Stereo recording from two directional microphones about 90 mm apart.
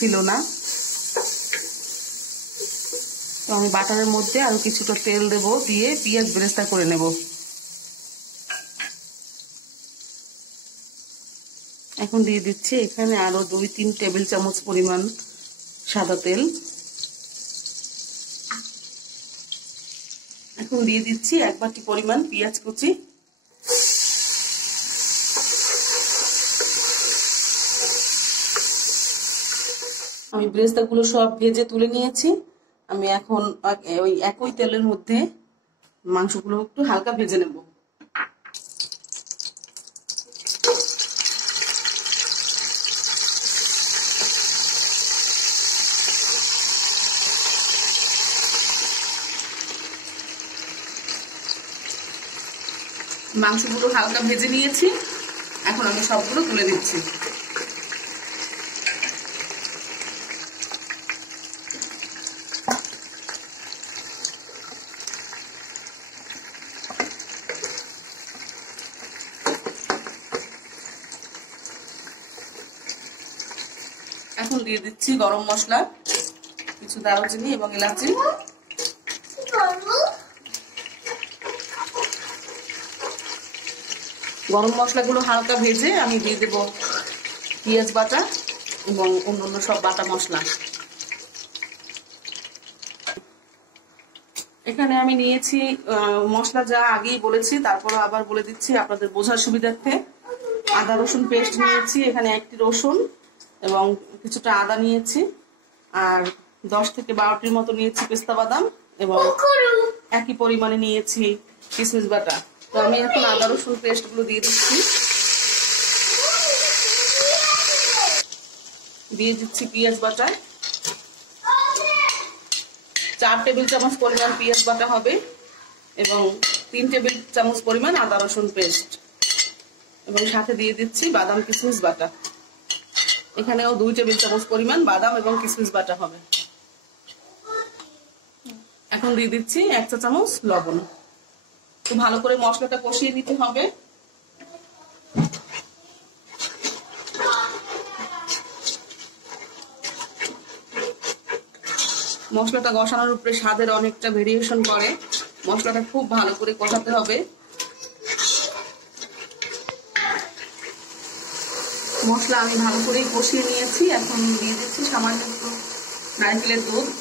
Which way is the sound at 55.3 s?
30° right (ahead or behind).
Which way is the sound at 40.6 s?
35° right (ahead or behind).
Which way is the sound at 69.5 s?
35° right (ahead or behind).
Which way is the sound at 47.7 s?
35° right (ahead or behind).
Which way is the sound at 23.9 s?
35° right (ahead or behind).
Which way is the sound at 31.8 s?
35° right (ahead or behind).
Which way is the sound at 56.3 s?
30° right (ahead or behind).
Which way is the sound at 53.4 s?
30° right (ahead or behind).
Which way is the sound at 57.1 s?
30° right (ahead or behind).